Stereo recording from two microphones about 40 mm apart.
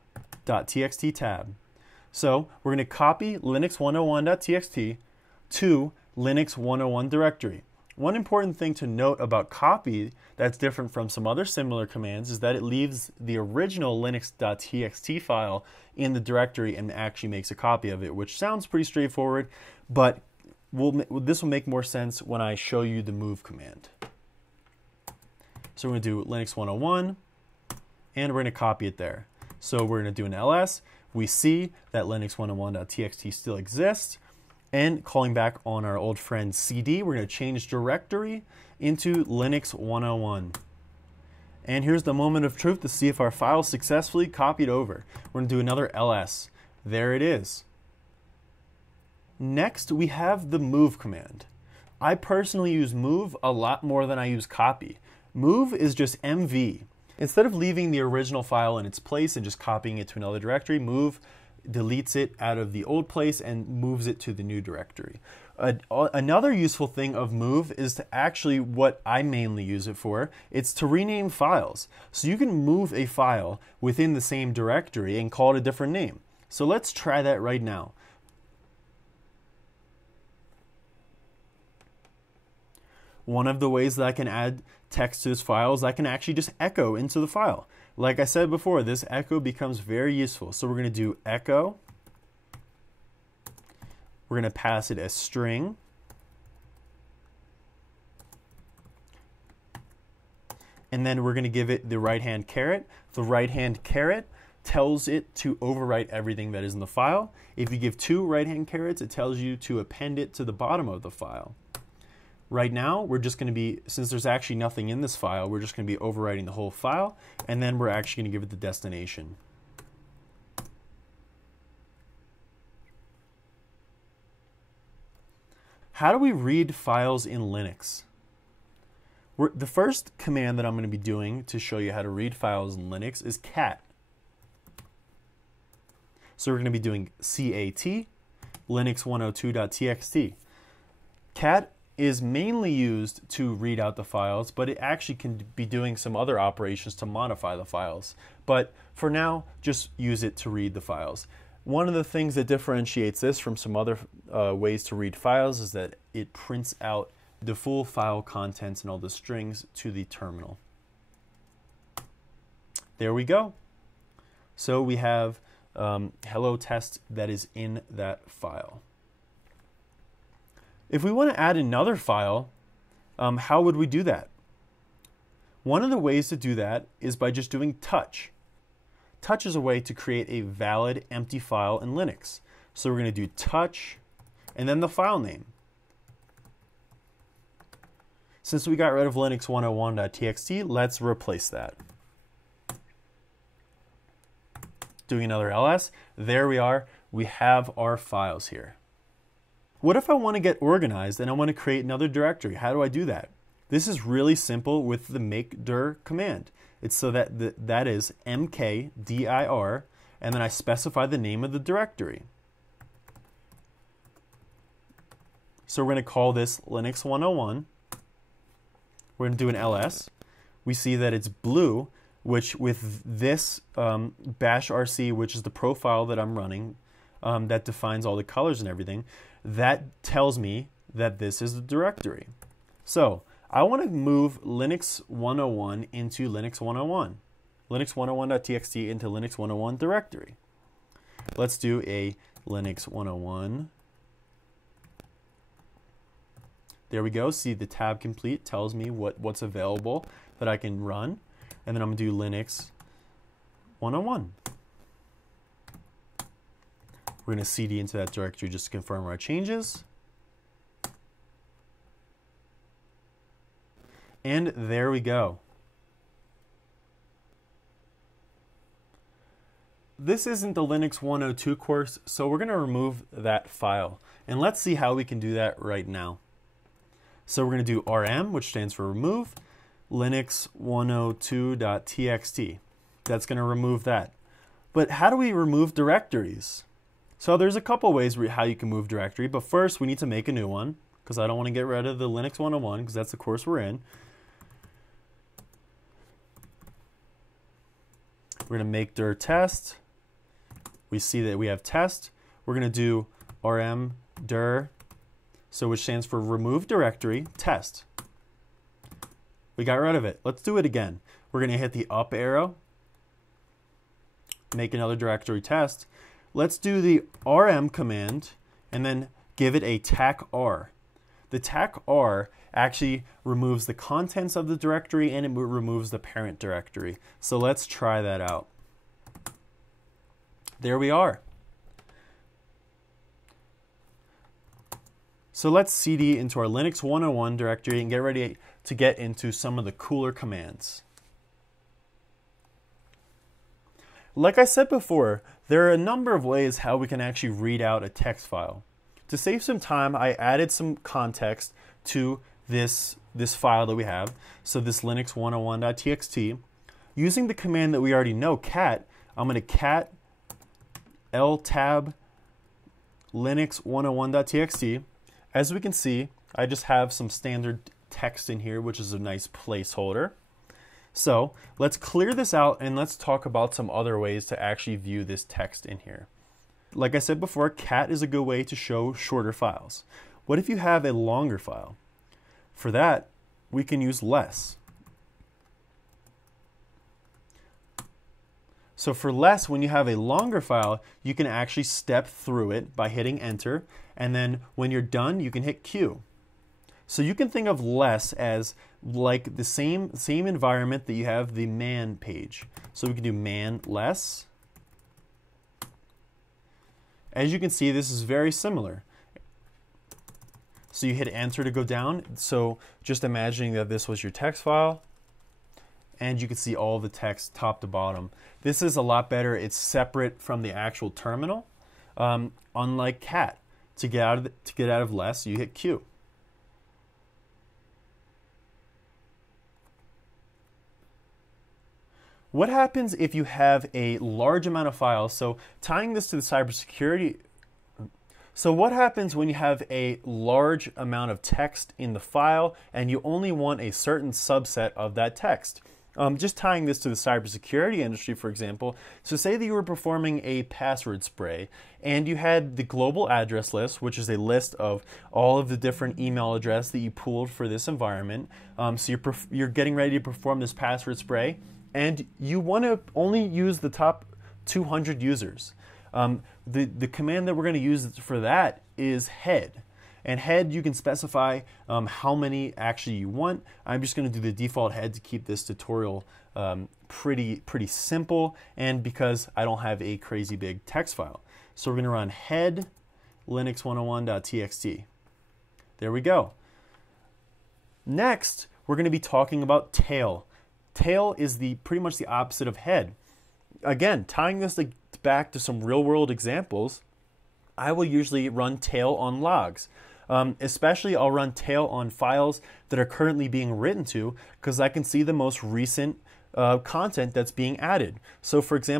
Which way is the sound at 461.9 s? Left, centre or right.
Right.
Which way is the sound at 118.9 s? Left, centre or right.
Centre.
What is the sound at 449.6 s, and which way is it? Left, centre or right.
Speech, right.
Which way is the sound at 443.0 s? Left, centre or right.
Right.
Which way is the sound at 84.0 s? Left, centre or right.
Centre.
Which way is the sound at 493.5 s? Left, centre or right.
Left.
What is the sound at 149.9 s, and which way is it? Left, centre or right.
A man's voice, centre.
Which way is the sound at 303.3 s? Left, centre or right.
Centre.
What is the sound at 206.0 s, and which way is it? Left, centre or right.
Speech, centre.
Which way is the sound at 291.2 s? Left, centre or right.
Centre.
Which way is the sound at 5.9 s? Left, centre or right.
Centre.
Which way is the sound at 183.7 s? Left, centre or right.
Centre.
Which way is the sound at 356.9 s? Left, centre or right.
Right.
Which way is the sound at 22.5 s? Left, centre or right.
Right.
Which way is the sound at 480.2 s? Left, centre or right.
Centre.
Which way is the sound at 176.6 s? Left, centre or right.
Centre.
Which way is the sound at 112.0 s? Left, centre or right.
Centre.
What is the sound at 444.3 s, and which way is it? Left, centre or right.
Speech, left.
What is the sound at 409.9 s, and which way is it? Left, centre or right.
Typing, right.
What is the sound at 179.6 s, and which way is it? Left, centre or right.
Speech, centre.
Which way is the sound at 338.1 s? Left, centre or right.
Centre.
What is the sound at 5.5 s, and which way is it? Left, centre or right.
Speech, centre.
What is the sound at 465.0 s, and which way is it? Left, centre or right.
Speech, centre.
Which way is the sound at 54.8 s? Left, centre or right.
Right.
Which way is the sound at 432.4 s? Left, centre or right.
Centre.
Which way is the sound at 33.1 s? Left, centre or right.
Right.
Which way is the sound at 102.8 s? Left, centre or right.
Centre.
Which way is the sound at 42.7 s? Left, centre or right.
Right.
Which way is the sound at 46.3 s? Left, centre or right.
Centre.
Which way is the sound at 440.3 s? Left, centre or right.
Centre.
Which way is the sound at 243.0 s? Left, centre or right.
Centre.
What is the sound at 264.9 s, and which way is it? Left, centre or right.
Speech, centre.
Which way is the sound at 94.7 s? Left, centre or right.
Centre.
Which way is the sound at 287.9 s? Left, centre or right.
Centre.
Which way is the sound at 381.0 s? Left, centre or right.
Centre.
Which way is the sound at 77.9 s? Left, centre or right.
Centre.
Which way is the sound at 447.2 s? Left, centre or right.
Right.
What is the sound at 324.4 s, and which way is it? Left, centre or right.
Speech, centre.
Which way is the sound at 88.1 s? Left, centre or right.
Centre.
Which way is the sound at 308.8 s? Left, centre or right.
Right.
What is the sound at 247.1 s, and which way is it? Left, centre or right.
Speech, centre.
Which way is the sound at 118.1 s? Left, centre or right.
Centre.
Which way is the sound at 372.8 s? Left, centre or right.
Centre.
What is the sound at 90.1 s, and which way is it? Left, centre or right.
Speech, right.